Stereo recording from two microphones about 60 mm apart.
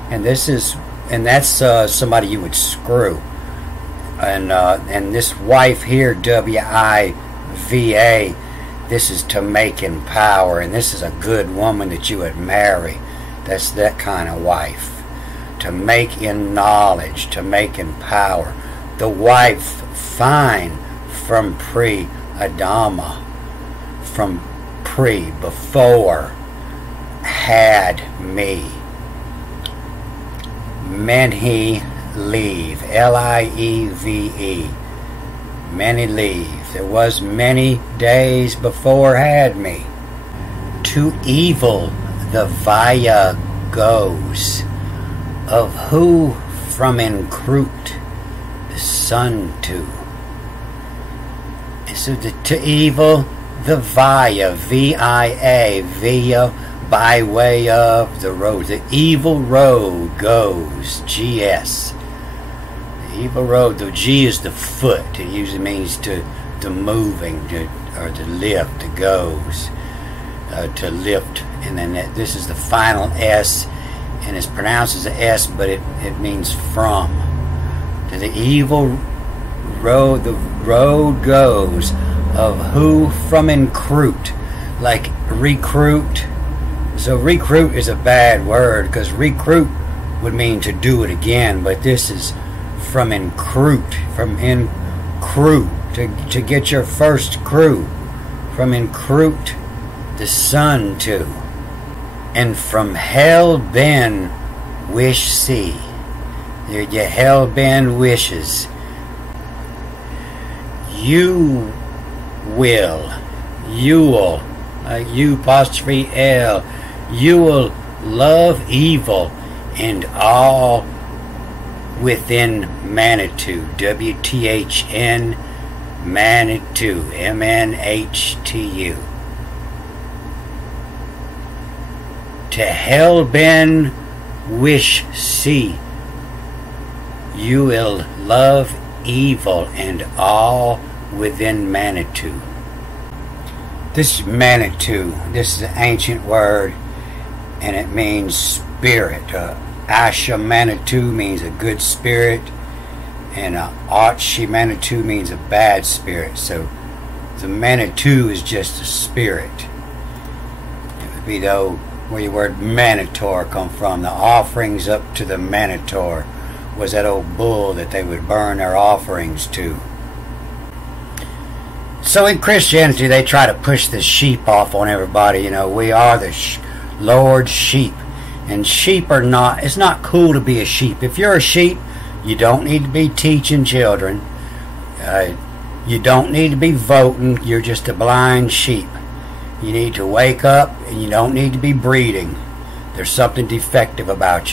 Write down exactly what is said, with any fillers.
And this is, and that's uh, somebody you would screw. And uh, and this wife here, W I V A, this is to make in power, and this is a good woman that you would marry. That's that kind of wife. To make in knowledge, to make in power. The wife fine from pre-Adama, from pre, before, had me. Many leave, L I E V E, many leave. There was many days before had me. To evil the via goes, of who from encroot the sun to. And so the, to evil the via, V I A, via, by way of the road. The evil road goes, G S. The evil road, the G is the foot. It usually means to the moving, to, or to lift, it goes. Uh, to lift, and then that, this is the final S, and it's pronounced as an S, but it, it means from. To the evil road, the road goes, of who from encroot, like recruit. So recruit is a bad word, because recruit would mean to do it again, but this is from encroot, from encroot, to, to get your first crew, from encroot the sun to, and from hell ben wish see. Your, your hell ben wishes. You will, you will, like you apostrophe L, you will love evil and all within Manitou, W T H N, Manitou, M N H T U. To hell ben wish see, you will love evil and all within Manitou. This is Manitou. This is an ancient word, and it means spirit. Uh, Asha Manitou means a good spirit, and uh, Archi Manitou means a bad spirit. So the Manitou is just a spirit. It would be though where your word Manitor come from. The offerings up to the Manitor was that old bull that they would burn their offerings to. So in Christianity, they try to push the sheep off on everybody. You know, we are the sh Lord's sheep. And sheep are not, it's not cool to be a sheep. If you're a sheep, you don't need to be teaching children. Uh, you don't need to be voting. You're just a blind sheep. You need to wake up, and you don't need to be breeding. There's something defective about you.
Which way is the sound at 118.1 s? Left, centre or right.
Centre.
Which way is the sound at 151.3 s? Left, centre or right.
Centre.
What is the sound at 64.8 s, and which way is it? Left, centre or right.
Speech, centre.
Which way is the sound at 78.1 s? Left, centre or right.
Centre.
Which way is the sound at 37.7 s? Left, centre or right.
Centre.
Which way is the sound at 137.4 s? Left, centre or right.
Centre.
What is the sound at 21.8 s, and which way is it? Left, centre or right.
Speech, centre.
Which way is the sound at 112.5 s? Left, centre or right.
Centre.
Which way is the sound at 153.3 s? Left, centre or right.
Centre.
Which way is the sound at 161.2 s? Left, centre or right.
Centre.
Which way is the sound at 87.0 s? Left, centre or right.
Centre.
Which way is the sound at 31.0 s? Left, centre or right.
Centre.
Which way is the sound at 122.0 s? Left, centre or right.
Centre.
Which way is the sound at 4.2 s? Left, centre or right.
Centre.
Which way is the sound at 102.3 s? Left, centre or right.
Centre.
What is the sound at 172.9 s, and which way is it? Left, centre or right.
Speech, centre.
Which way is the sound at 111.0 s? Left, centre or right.
Centre.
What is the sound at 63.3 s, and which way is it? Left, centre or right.
Speech, centre.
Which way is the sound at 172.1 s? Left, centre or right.
Centre.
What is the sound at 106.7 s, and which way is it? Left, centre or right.
Speech, centre.